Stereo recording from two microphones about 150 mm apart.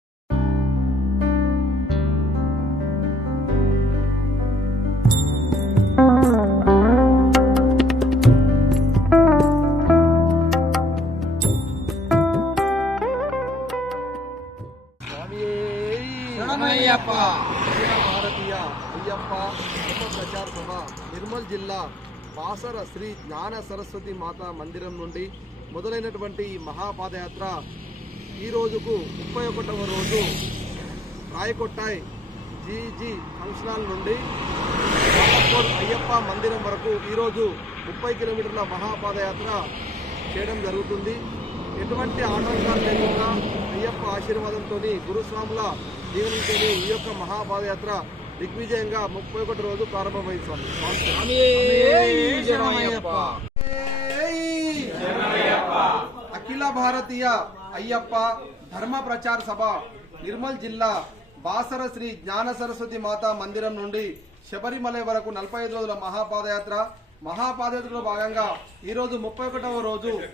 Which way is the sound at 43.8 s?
15° right (ahead or behind).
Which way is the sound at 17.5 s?
65° right (ahead or behind).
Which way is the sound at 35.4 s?
65° right (ahead or behind).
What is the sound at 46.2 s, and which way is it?
Speech, 60° right (ahead or behind).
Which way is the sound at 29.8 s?
60° right (ahead or behind).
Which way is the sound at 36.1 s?
20° right (ahead or behind).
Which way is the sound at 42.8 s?
70° right (ahead or behind).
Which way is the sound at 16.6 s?
35° right (ahead or behind).